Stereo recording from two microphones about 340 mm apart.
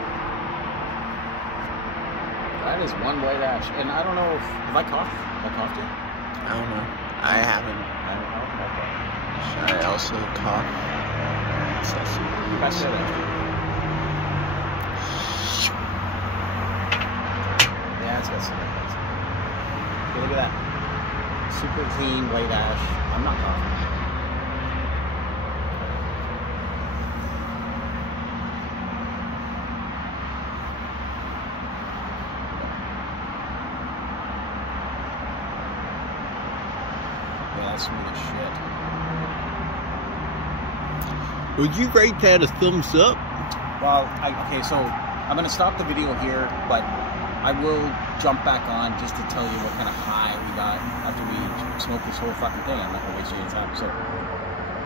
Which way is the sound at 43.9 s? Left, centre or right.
Centre.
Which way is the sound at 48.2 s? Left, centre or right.
Centre.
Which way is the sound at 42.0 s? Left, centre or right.
Centre.